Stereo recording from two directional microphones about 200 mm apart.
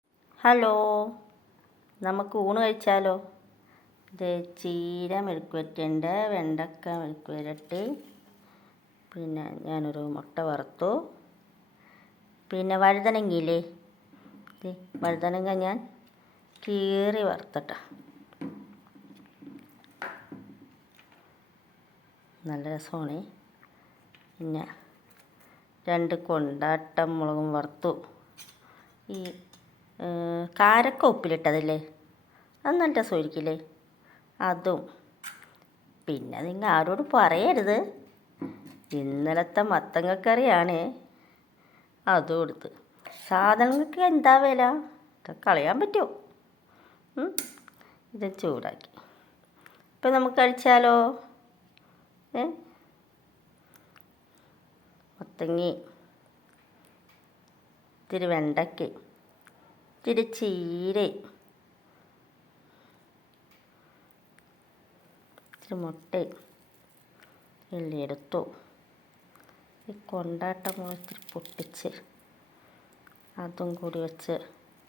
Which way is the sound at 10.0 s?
25° left (ahead or behind).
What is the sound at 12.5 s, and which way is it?
A woman's voice, centre (ahead or behind).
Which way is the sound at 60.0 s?
Centre (ahead or behind).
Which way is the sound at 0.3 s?
5° left (ahead or behind).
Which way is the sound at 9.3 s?
Centre (ahead or behind).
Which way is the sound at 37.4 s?
Centre (ahead or behind).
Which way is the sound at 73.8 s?
20° left (ahead or behind).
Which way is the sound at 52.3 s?
Centre (ahead or behind).